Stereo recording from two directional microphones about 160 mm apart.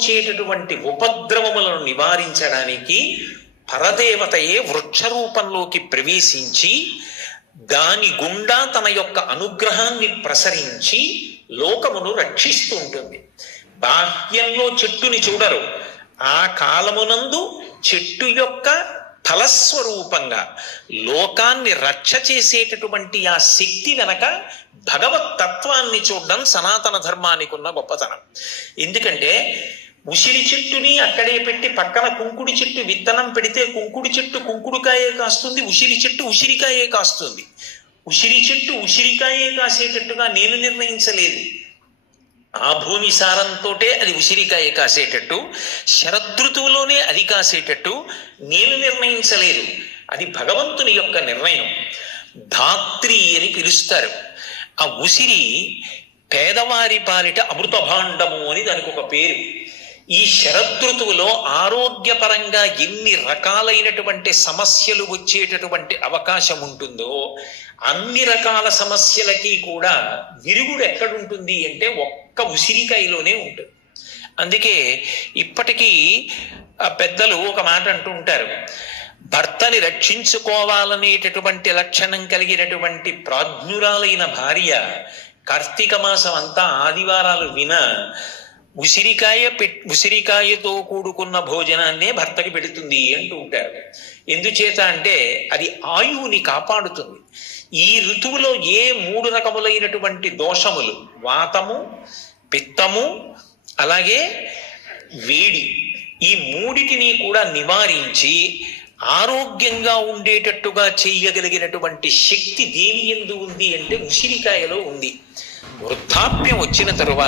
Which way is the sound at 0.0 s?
15° left (ahead or behind).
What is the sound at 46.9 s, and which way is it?
A man's voice, 15° left (ahead or behind).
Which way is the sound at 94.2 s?
15° left (ahead or behind).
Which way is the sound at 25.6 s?
15° left (ahead or behind).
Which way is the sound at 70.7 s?
15° left (ahead or behind).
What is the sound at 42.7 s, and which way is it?
A woman's voice, 15° left (ahead or behind).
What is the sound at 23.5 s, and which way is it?
A woman's voice, 15° left (ahead or behind).